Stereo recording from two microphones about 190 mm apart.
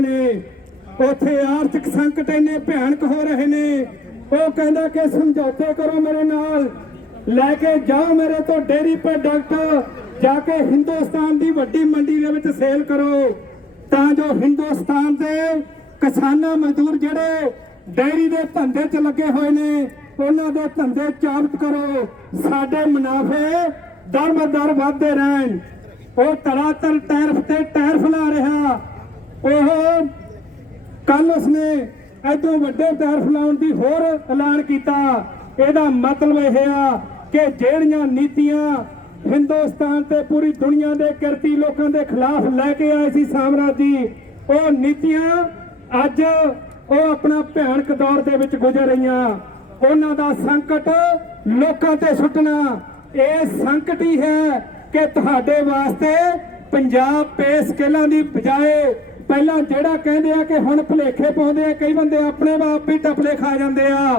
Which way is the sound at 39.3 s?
45° left (ahead or behind).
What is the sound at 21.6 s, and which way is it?
A man's voice, 45° right (ahead or behind).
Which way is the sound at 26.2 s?
45° left (ahead or behind).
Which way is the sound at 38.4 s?
5° left (ahead or behind).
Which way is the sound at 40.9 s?
45° left (ahead or behind).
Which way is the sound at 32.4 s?
35° left (ahead or behind).